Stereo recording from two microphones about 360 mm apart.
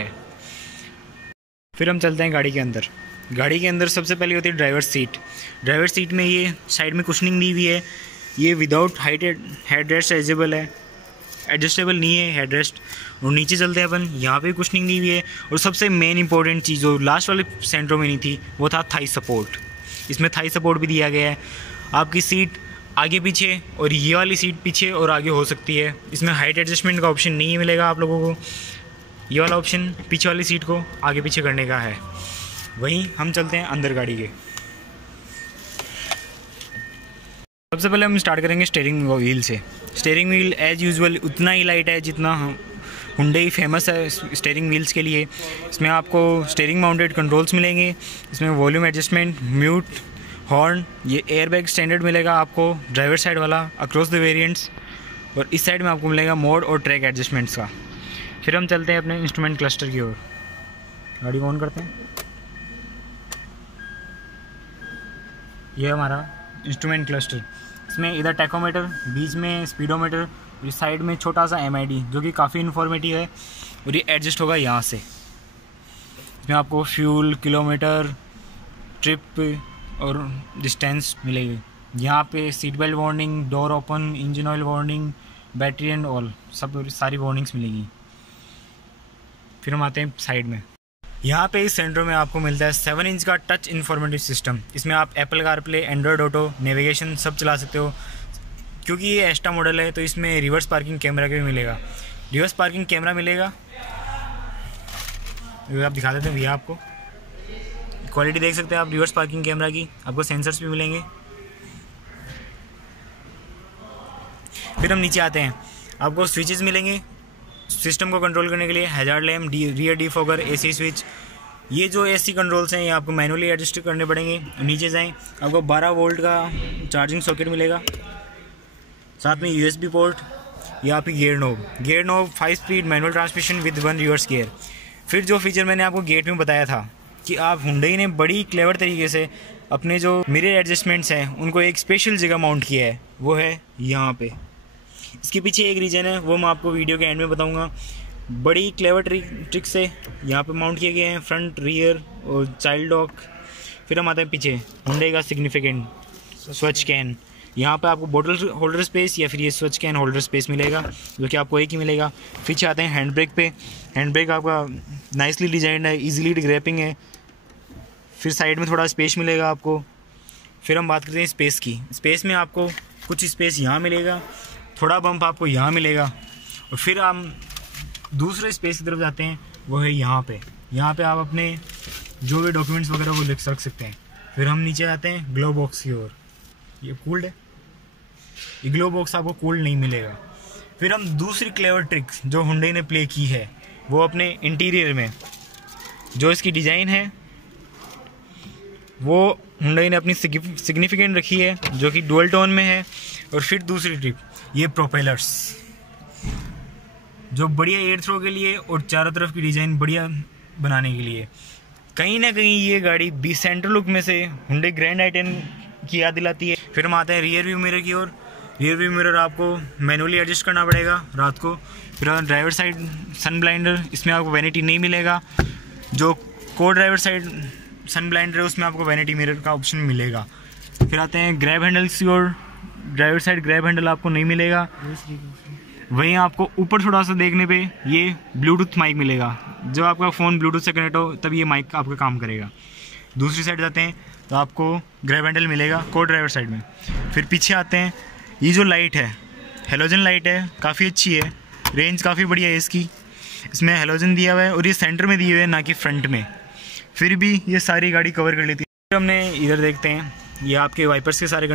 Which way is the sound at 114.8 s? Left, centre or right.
Right.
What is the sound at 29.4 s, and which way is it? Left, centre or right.
Speech, centre.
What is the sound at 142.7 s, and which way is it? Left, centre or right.
Speech, right.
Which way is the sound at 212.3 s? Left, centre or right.
Right.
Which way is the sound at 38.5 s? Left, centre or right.
Right.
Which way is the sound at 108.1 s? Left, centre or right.
Right.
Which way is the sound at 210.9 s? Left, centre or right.
Right.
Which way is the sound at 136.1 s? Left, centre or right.
Right.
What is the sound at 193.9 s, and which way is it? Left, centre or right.
Speech, right.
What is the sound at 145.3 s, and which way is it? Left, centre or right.
Speech, right.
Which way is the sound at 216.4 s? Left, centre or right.
Right.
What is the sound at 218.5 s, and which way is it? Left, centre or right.
A man's voice, right.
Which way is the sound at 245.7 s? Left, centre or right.
Centre.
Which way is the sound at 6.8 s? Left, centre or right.
Centre.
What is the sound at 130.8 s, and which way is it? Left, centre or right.
A man's voice, right.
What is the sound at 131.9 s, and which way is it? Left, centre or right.
Speech, centre.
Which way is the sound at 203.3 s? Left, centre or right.
Right.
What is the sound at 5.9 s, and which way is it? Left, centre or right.
Speech, right.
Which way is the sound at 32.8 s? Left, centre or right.
Centre.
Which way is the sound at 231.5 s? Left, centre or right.
Centre.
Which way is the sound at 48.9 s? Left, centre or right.
Right.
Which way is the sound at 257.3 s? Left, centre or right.
Centre.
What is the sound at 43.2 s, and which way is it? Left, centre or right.
A man's voice, right.